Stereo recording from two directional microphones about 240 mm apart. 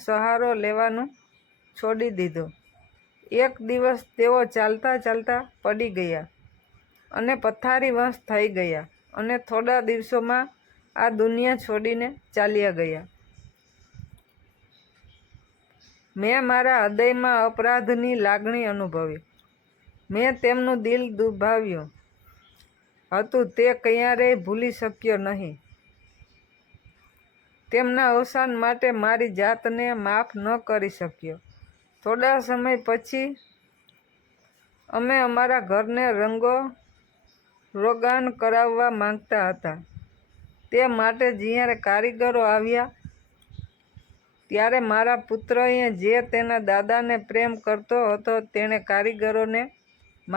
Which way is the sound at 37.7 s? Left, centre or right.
Centre.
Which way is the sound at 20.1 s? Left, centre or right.
Centre.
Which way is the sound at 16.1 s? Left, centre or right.
Centre.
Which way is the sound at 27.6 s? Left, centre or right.
Centre.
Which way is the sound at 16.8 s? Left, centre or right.
Centre.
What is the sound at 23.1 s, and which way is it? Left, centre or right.
Speech, centre.